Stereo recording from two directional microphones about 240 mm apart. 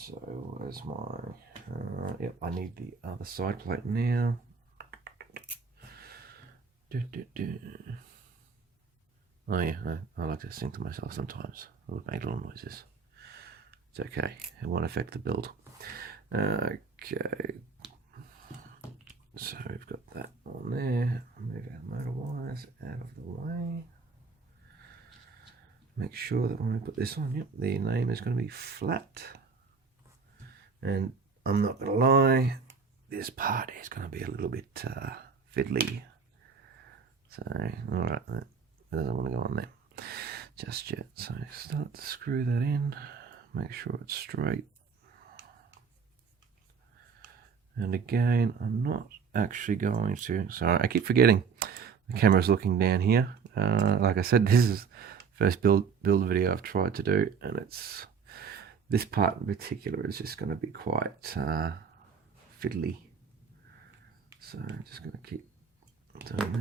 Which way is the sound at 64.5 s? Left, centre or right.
Right.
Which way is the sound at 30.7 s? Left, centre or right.
Right.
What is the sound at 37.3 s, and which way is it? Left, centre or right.
Speech, right.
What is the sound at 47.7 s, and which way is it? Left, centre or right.
Speech, right.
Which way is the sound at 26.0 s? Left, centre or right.
Right.